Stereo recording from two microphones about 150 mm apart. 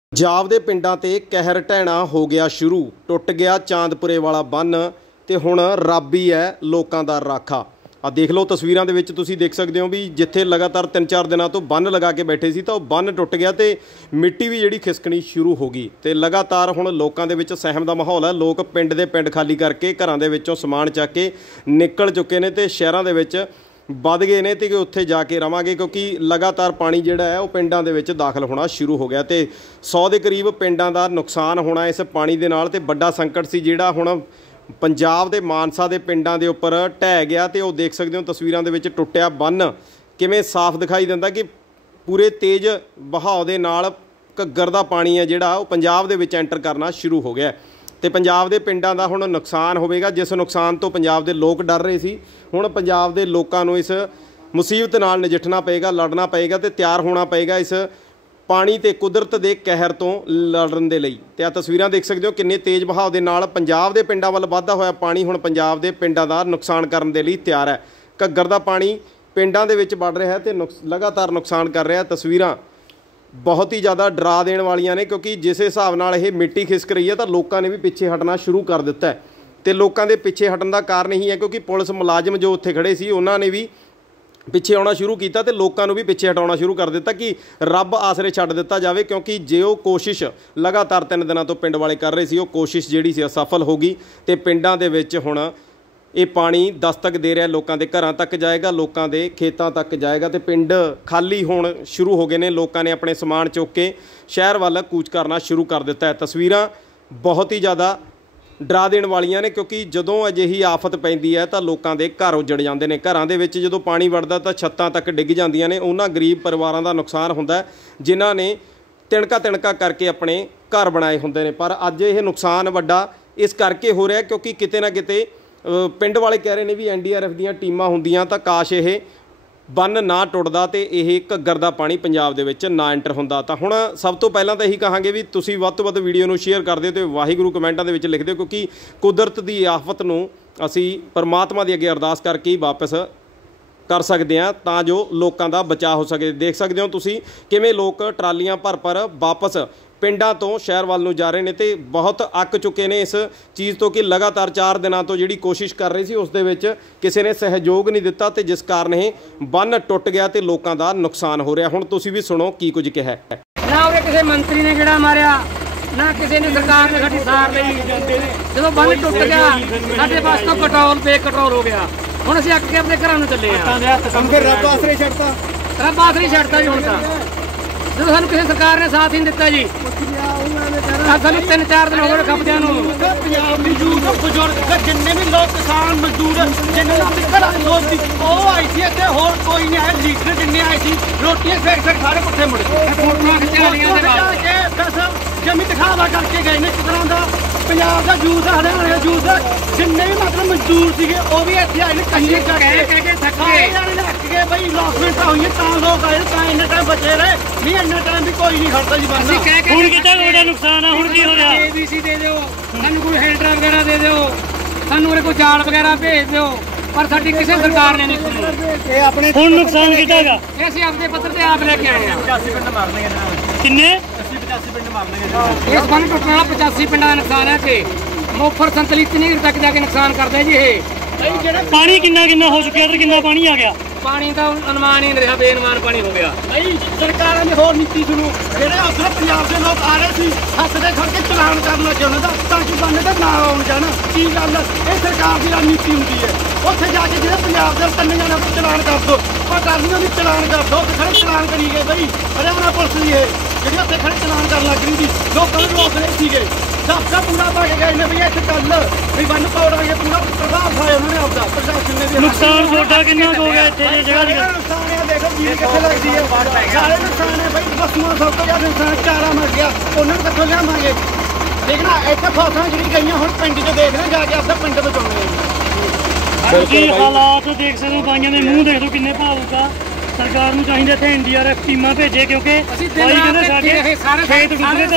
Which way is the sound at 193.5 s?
90° right.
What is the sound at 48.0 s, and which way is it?
A man's voice, 40° left (ahead or behind).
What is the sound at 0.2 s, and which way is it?
Speech, 40° left (ahead or behind).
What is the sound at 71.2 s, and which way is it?
A man's voice, 25° left (ahead or behind).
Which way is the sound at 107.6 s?
35° left (ahead or behind).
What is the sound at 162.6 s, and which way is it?
A man's voice, 40° left (ahead or behind).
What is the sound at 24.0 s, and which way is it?
Speech, 35° left (ahead or behind).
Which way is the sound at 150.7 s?
35° left (ahead or behind).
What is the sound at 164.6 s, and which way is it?
Speech, 15° right (ahead or behind).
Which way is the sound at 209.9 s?
40° right (ahead or behind).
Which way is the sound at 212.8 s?
70° right (ahead or behind).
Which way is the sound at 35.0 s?
35° left (ahead or behind).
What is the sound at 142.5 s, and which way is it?
A man's voice, 35° left (ahead or behind).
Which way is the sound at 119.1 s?
30° left (ahead or behind).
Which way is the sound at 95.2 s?
25° left (ahead or behind).